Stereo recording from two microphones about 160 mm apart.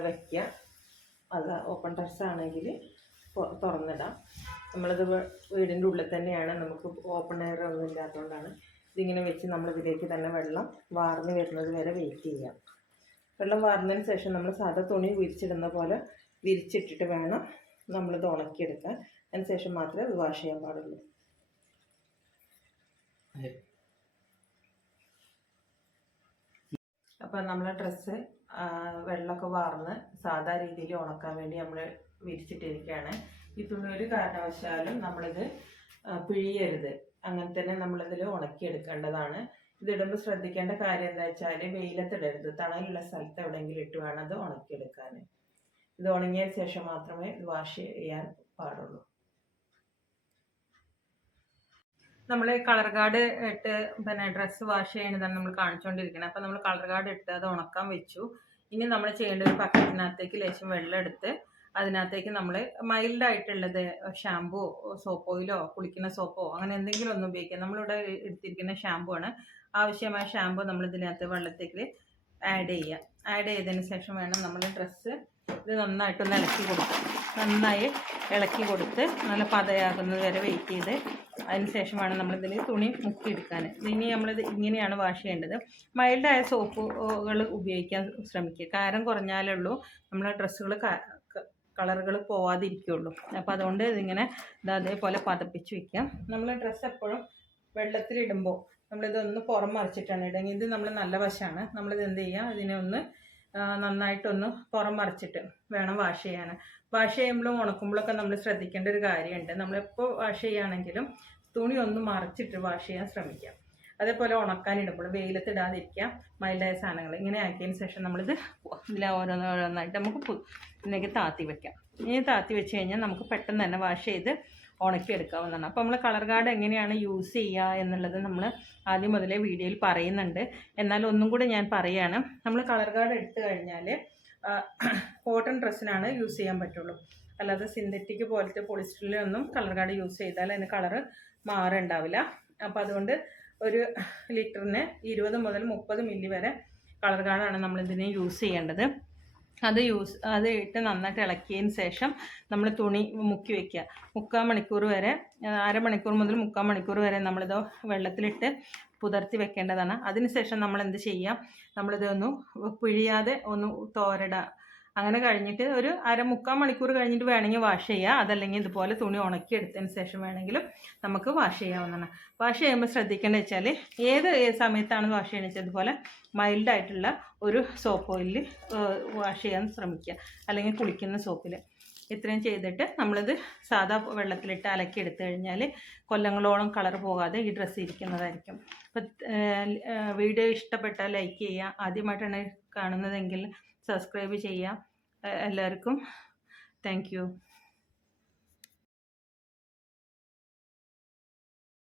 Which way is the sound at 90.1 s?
5° right (ahead or behind).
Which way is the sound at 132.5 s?
15° right (ahead or behind).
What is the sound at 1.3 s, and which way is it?
Speech, 35° left (ahead or behind).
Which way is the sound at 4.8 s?
30° left (ahead or behind).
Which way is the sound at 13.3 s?
40° left (ahead or behind).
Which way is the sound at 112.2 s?
15° right (ahead or behind).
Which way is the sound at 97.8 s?
25° right (ahead or behind).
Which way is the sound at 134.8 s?
15° right (ahead or behind).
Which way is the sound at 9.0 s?
35° left (ahead or behind).